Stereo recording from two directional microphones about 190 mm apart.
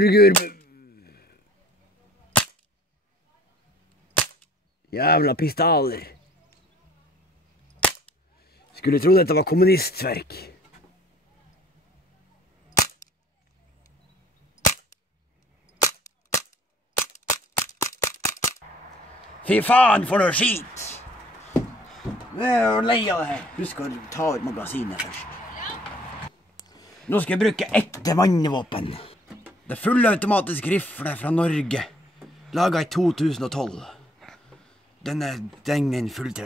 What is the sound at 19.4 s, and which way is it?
Speech, 10° left (ahead or behind).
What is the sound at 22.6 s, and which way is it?
Speech, 25° left (ahead or behind).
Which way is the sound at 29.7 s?
10° left (ahead or behind).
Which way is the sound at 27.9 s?
20° left (ahead or behind).